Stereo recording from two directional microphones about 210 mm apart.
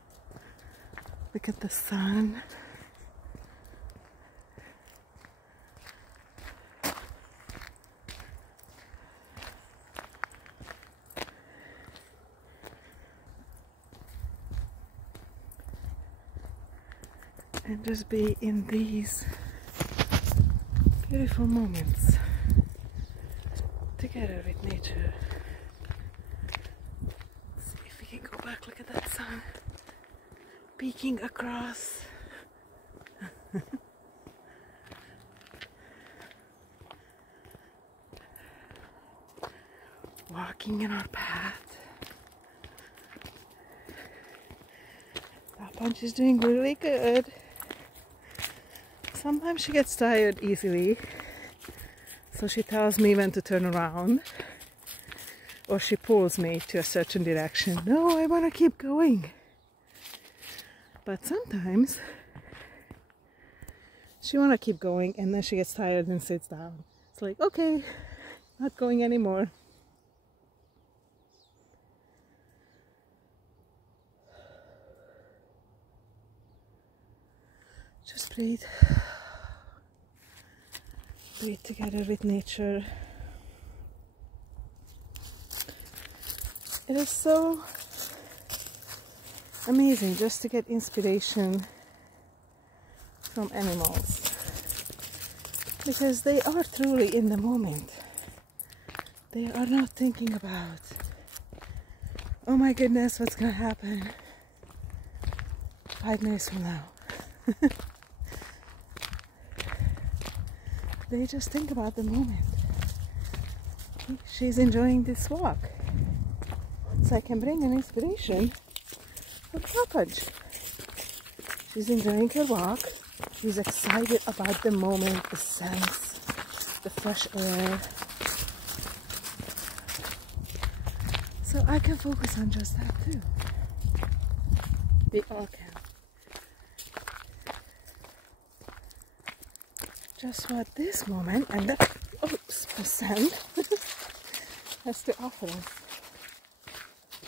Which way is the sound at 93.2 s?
15° right (ahead or behind).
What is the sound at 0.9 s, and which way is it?
Speech, 15° right (ahead or behind).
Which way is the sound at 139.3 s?
10° left (ahead or behind).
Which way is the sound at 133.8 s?
25° right (ahead or behind).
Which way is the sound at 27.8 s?
Centre (ahead or behind).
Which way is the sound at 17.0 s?
10° left (ahead or behind).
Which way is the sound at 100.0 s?
20° right (ahead or behind).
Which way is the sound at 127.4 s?
15° right (ahead or behind).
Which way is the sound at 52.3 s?
10° left (ahead or behind).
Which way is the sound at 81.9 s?
35° right (ahead or behind).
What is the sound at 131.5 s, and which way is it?
Speech, 15° right (ahead or behind).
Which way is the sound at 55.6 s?
10° left (ahead or behind).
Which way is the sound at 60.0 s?
5° right (ahead or behind).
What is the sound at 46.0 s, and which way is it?
Speech, centre (ahead or behind).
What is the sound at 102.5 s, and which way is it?
Speech, 15° right (ahead or behind).